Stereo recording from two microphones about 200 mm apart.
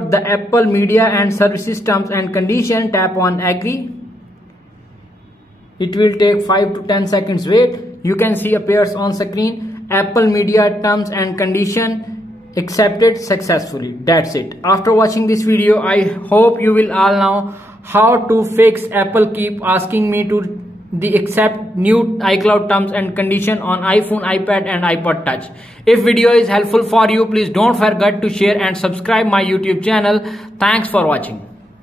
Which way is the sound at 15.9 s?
5° left (ahead or behind).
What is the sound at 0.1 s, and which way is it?
Speech, 15° left (ahead or behind).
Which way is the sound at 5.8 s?
20° left (ahead or behind).